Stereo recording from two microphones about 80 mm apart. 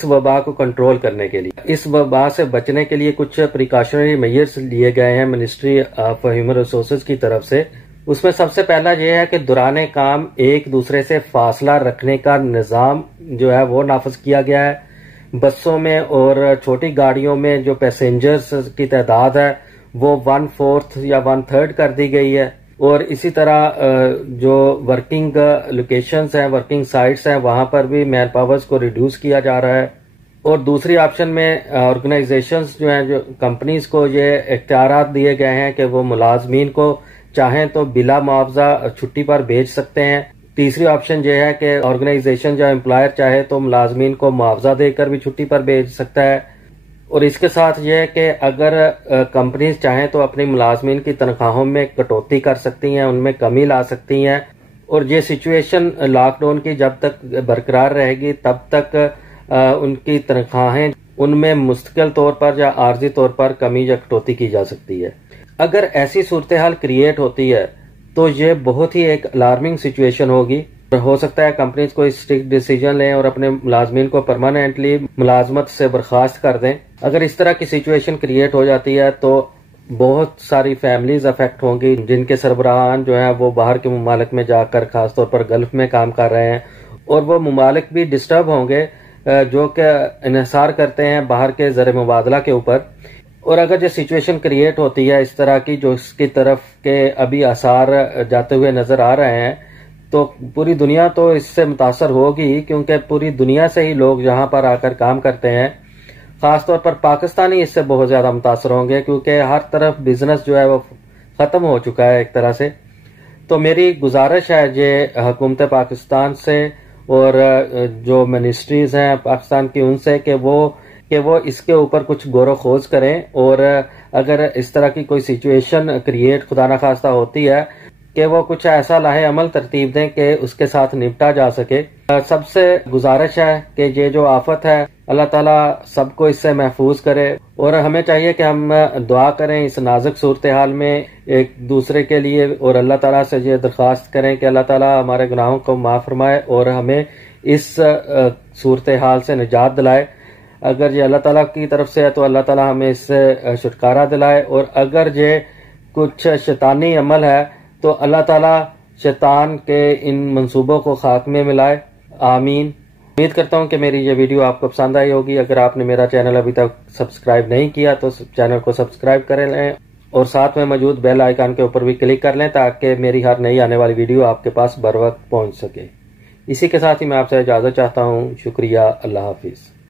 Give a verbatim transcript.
वबा को कंट्रोल करने के लिए। इस वबा से बचने के लिए कुछ प्रिकॉशनरी मेजर्स लिए गए हैं मिनिस्ट्री ऑफ ह्यूमन रिसोर्सेज की तरफ से। उसमें सबसे पहला यह है कि दौराने काम एक दूसरे से फासला रखने का निज़ाम जो है वो नाफिज किया गया है। बसों में और छोटी गाड़ियों में जो पैसेंजर्स की तादाद है वो वन फोर्थ या वन थर्ड कर दी गई है। और इसी तरह जो वर्किंग लोकेशंस हैं, वर्किंग साइट्स हैं, वहां पर भी मैन पावर्स को रिड्यूस किया जा रहा है। और दूसरी ऑप्शन में ऑर्गेनाइजेशंस जो हैं, जो कंपनीज को ये इख्तियारात दिए गए हैं कि वो मुलाजमीन को चाहें तो बिला मुआवजा छुट्टी पर भेज सकते हैं। तीसरी ऑप्शन ये है कि ऑर्गेनाइजेशन या एम्प्लॉयर चाहे तो मुलाजमीन को मुआवजा देकर भी छुट्टी पर भेज सकता है। और इसके साथ ये है कि अगर कंपनीज चाहें तो अपनी मुलाजमीन की तनख्वाहों में कटौती कर सकती हैं, उनमें कमी ला सकती हैं। और ये सिचुएशन लॉकडाउन की जब तक बरकरार रहेगी तब तक आ, उनकी तनख्वाहें उनमें मुस्तकिल तौर पर या आर्जी तौर पर कमी या कटौती की जा सकती है। अगर ऐसी सूरत हाल क्रिएट होती है तो ये बहुत ही एक अलार्मिंग सिचुएशन होगी। हो सकता है कंपनीज कोई स्ट्रिक्ट डिसीजन लें और अपने मुलाजमीन को परमानेंटली मुलाजमत से बर्खास्त कर दें। अगर इस तरह की सिचुएशन क्रिएट हो जाती है तो बहुत सारी फैमिलीज अफेक्ट होंगी जिनके सरबराहान जो है वो बाहर के मुमालिक में जाकर खासतौर पर गल्फ में काम कर रहे हैं। और वो मुमालिक भी डिस्टर्ब होंगे जो कि इन्हिसार करते हैं बाहर के ज़र मुबादला के ऊपर। और अगर ये सिचुएशन क्रिएट होती है इस तरह की जो इसकी तरफ के अभी आसार जाते हुए नजर आ रहे हैं तो पूरी दुनिया तो इससे मुतासर होगी, क्योंकि पूरी दुनिया से ही लोग यहाँ पर आकर काम करते हैं। खासतौर पर पाकिस्तानी इससे बहुत ज्यादा मुतासर होंगे क्योंकि हर तरफ बिजनेस जो है वो खत्म हो चुका है एक तरह से। तो मेरी गुजारिश है ये हुकूमत पाकिस्तान से और जो मिनिस्ट्रीज हैं पाकिस्तान की उनसे कि वो कि वो इसके ऊपर कुछ गौर खोज करें। और अगर इस तरह की कोई सिचुएशन क्रिएट खुदा न खास्ता होती है कि वो कुछ ऐसा लाहे अमल तरतीब दें कि उसके साथ निपटा जा सके। सबसे गुजारिश है कि ये जो आफत है अल्लाह ताला सबको इससे महफूज करे। और हमें चाहिए कि हम दुआ करें इस नाजुक सूरत हाल में एक दूसरे के लिए और अल्लाह ताला से ये दरख्वास्त करें कि अल्लाह ताला हमारे गुनाहों को माफ फरमाए और हमें इस सूरत हाल से निजात दिलाए। अगर ये अल्लाह ताला की तरफ से है तो अल्लाह ताला हमें इससे छुटकारा दिलाए। और अगर ये कुछ शैतानी अमल है तो अल्लाह ताला शैतान के इन मंसूबों को खाक में मिलाए। आमीन। उम्मीद करता हूँ कि मेरी ये वीडियो आपको पसंद आई होगी। अगर आपने मेरा चैनल अभी तक सब्सक्राइब नहीं किया तो चैनल को सब्सक्राइब कर लें और साथ में मौजूद बेल आइकन के ऊपर भी क्लिक कर लें ताकि मेरी हर नई आने वाली वीडियो आपके पास बर वक्त पहुँच सके। इसी के साथ ही मैं आपसे इजाज़त चाहता हूँ। शुक्रिया। अल्लाह हाफिज़।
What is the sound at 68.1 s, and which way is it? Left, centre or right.
Speech, left.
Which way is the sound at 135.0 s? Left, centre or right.
Left.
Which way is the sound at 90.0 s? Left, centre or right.
Left.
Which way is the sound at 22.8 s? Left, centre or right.
Left.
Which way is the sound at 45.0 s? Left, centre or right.
Left.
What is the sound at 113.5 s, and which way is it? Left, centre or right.
Speech, left.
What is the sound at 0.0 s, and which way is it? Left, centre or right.
Speech, left.